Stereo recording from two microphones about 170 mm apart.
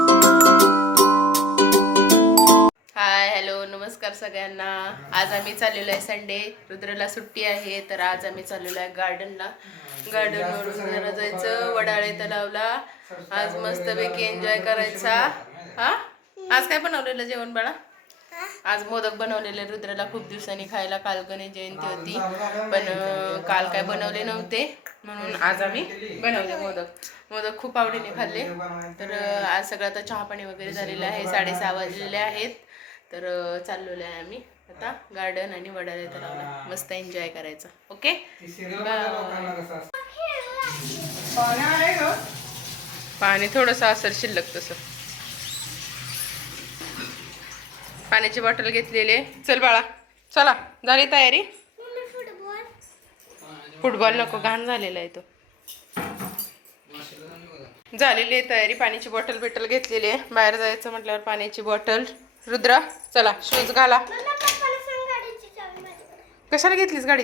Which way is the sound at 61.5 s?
35° right (ahead or behind).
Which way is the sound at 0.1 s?
15° left (ahead or behind).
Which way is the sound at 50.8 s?
30° right (ahead or behind).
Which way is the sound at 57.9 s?
10° right (ahead or behind).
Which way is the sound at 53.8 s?
5° right (ahead or behind).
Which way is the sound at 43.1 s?
Centre (ahead or behind).